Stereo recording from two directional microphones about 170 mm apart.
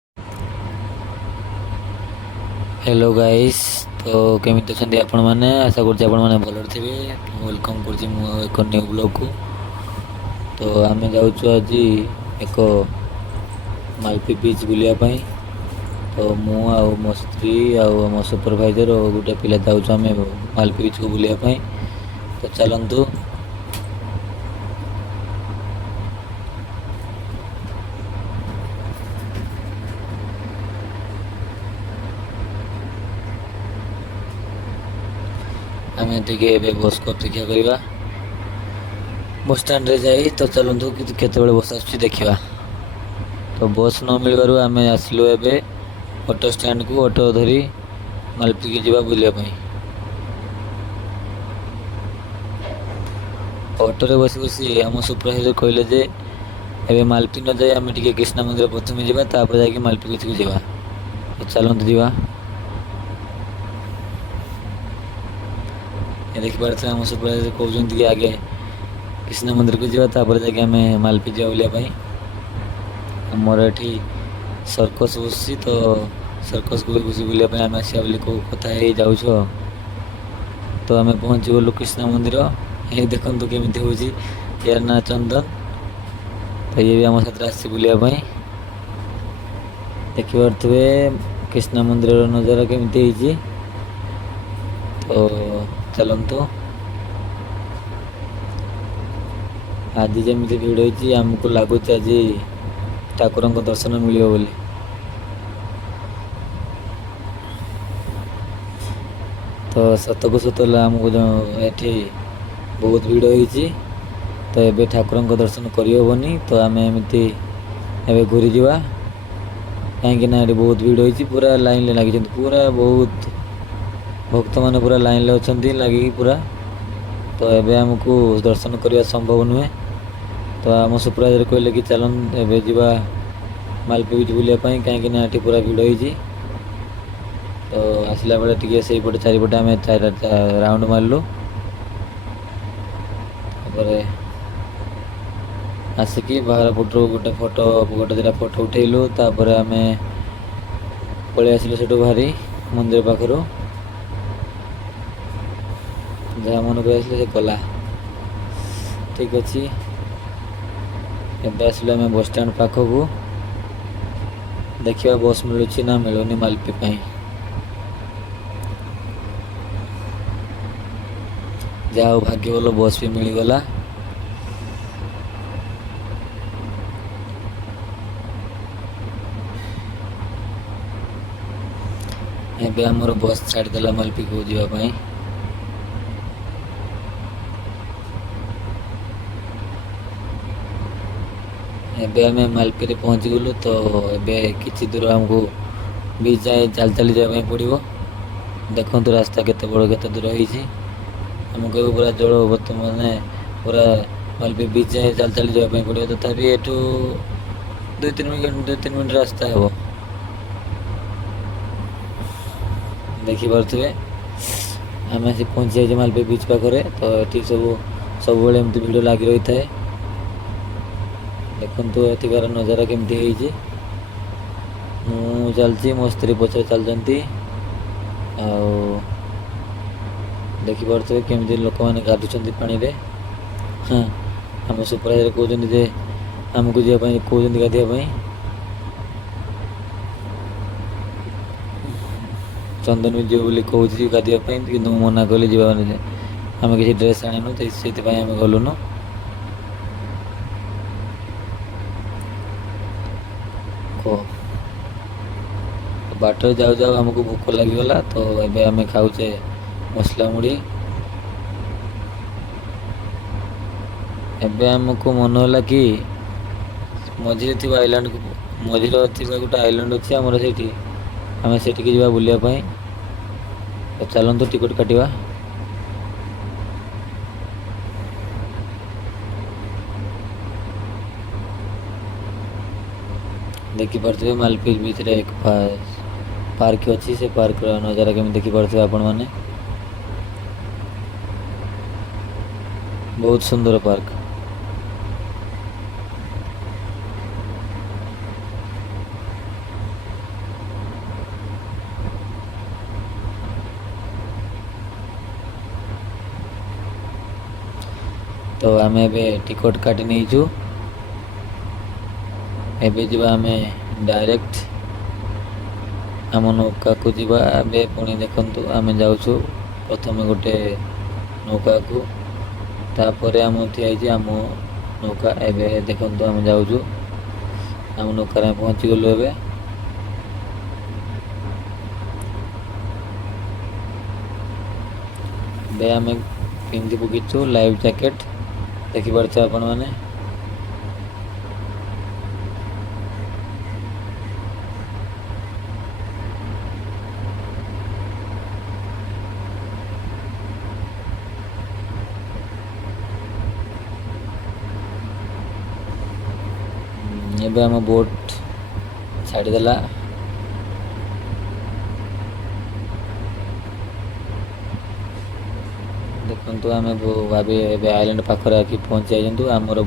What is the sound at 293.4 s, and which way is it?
Speech, 50° left (ahead or behind).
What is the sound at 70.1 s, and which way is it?
A man's voice, 60° left (ahead or behind).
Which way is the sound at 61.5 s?
55° left (ahead or behind).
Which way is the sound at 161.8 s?
45° left (ahead or behind).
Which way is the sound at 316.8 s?
50° left (ahead or behind).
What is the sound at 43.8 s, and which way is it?
Speech, 55° left (ahead or behind).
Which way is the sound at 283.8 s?
50° left (ahead or behind).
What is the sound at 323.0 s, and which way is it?
Speech, 50° left (ahead or behind).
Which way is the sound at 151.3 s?
45° left (ahead or behind).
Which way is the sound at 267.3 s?
55° left (ahead or behind).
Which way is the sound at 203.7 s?
55° left (ahead or behind).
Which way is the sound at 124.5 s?
45° left (ahead or behind).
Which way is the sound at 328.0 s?
50° left (ahead or behind).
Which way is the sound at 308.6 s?
50° left (ahead or behind).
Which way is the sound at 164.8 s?
45° left (ahead or behind).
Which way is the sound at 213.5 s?
55° left (ahead or behind).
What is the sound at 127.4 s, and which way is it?
Speech, 45° left (ahead or behind).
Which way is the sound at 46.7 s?
55° left (ahead or behind).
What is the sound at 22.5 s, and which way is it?
Speech, 50° left (ahead or behind).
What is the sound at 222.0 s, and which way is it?
Speech, 45° left (ahead or behind).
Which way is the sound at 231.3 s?
45° left (ahead or behind).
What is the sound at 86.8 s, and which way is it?
A man's voice, 55° left (ahead or behind).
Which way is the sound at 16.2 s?
40° left (ahead or behind).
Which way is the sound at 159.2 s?
45° left (ahead or behind).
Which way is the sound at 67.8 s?
60° left (ahead or behind).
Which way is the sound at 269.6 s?
50° left (ahead or behind).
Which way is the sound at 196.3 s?
60° left (ahead or behind).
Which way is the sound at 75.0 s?
55° left (ahead or behind).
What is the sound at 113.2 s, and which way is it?
Speech, 45° left (ahead or behind).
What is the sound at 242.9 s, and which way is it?
Speech, 45° left (ahead or behind).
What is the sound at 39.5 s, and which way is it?
Speech, 50° left (ahead or behind).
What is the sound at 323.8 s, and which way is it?
Speech, 50° left (ahead or behind).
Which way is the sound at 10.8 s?
50° left (ahead or behind).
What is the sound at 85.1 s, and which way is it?
Speech, 55° left (ahead or behind).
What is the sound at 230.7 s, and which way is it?
Speech, 45° left (ahead or behind).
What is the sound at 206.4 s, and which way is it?
Speech, 55° left (ahead or behind).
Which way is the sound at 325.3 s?
50° left (ahead or behind).